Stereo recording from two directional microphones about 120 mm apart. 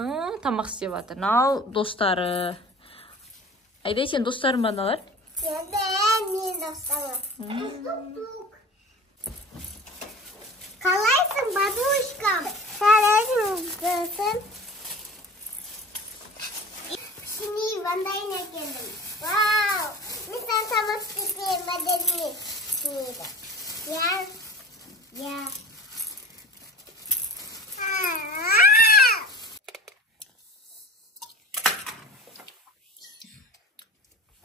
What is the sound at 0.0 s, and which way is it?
A woman's voice, 5° right (ahead or behind).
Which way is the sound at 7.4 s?
45° right (ahead or behind).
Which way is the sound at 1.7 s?
45° left (ahead or behind).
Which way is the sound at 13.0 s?
20° right (ahead or behind).